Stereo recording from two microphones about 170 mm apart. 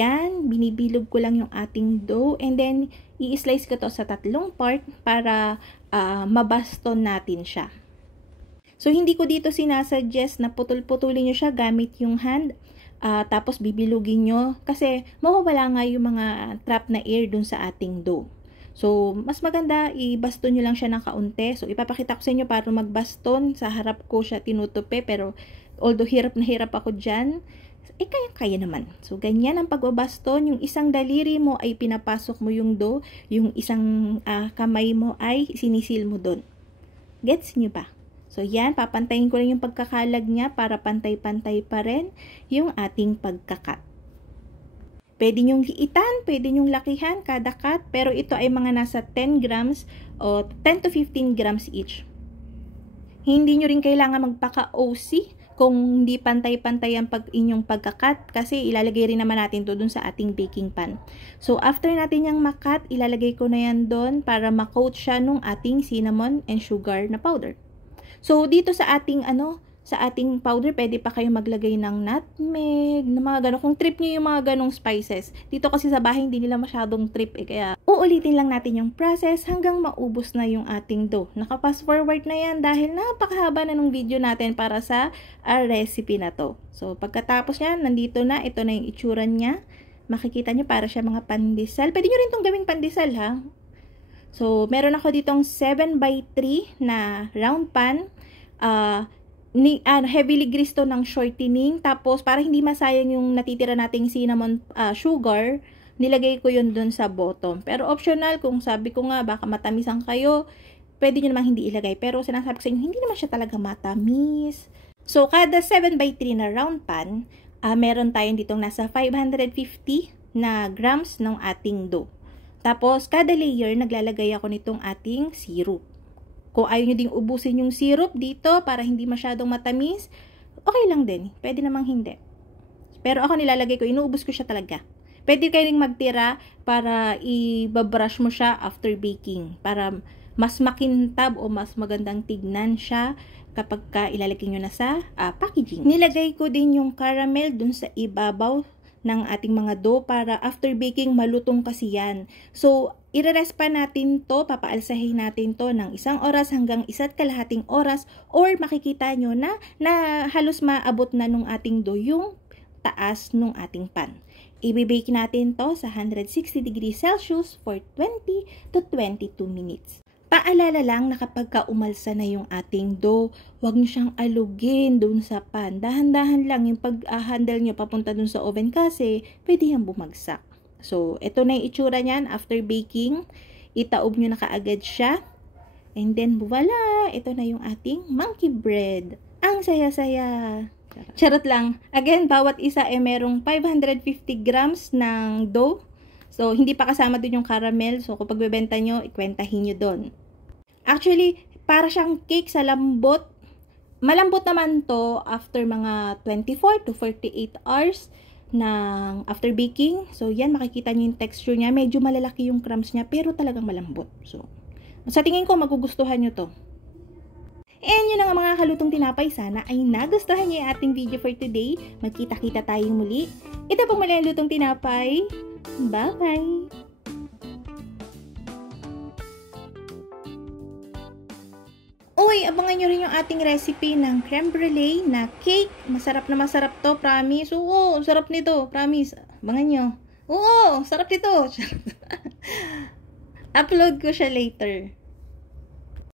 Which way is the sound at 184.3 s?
60° left (ahead or behind).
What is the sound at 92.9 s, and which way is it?
A woman's voice, 45° left (ahead or behind).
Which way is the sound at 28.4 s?
35° left (ahead or behind).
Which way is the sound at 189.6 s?
35° left (ahead or behind).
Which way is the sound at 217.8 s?
40° left (ahead or behind).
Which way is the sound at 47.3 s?
45° left (ahead or behind).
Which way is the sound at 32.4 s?
40° left (ahead or behind).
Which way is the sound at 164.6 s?
60° left (ahead or behind).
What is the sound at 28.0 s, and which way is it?
Speech, 55° left (ahead or behind).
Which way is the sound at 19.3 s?
55° left (ahead or behind).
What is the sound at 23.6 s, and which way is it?
Speech, 60° left (ahead or behind).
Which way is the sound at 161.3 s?
40° left (ahead or behind).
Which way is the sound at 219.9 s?
55° left (ahead or behind).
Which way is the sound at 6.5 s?
55° left (ahead or behind).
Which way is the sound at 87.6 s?
40° left (ahead or behind).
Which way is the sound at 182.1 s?
55° left (ahead or behind).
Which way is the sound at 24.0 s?
40° left (ahead or behind).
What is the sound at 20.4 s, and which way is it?
A woman's voice, 45° left (ahead or behind).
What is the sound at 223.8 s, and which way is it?
A woman's voice, 40° left (ahead or behind).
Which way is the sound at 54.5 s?
60° left (ahead or behind).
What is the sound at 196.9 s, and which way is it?
A woman's voice, 55° left (ahead or behind).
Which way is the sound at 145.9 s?
55° left (ahead or behind).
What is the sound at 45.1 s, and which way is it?
A woman's voice, 60° left (ahead or behind).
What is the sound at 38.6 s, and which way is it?
Speech, 50° left (ahead or behind).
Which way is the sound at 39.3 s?
40° left (ahead or behind).